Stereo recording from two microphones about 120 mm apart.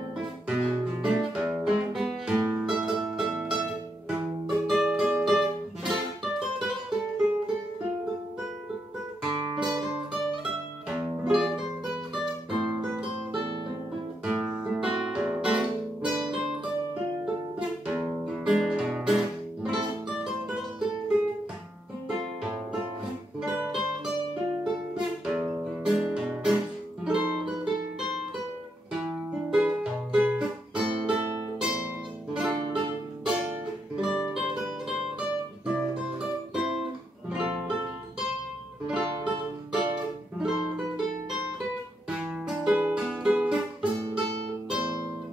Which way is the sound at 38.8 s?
5° right (ahead or behind).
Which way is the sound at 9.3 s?
35° right (ahead or behind).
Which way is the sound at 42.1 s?
10° right (ahead or behind).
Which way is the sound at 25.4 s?
25° right (ahead or behind).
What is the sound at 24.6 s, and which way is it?
Music, 5° right (ahead or behind).